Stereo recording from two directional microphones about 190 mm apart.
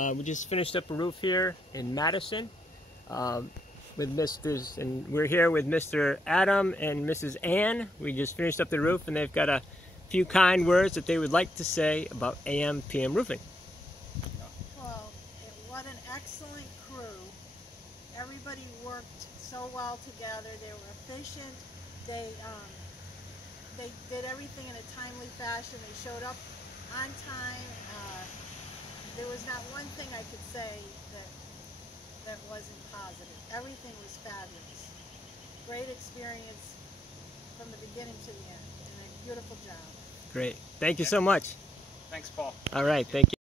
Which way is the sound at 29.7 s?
20° left (ahead or behind).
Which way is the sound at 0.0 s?
40° left (ahead or behind).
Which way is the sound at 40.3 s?
5° left (ahead or behind).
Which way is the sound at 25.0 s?
20° left (ahead or behind).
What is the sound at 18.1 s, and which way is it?
Speech, 15° left (ahead or behind).